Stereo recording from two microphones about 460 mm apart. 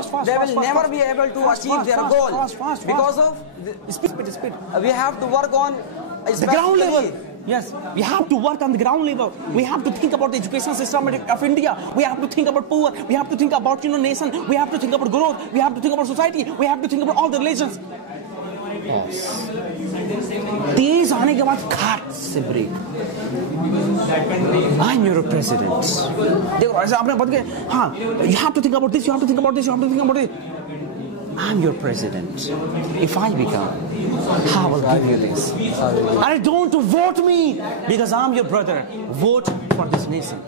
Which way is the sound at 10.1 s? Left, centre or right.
Right.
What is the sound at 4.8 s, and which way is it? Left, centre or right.
Speech, left.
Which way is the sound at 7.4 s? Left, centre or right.
Right.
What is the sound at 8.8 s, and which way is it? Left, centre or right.
A man's voice, right.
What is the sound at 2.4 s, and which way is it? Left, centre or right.
A man's voice, right.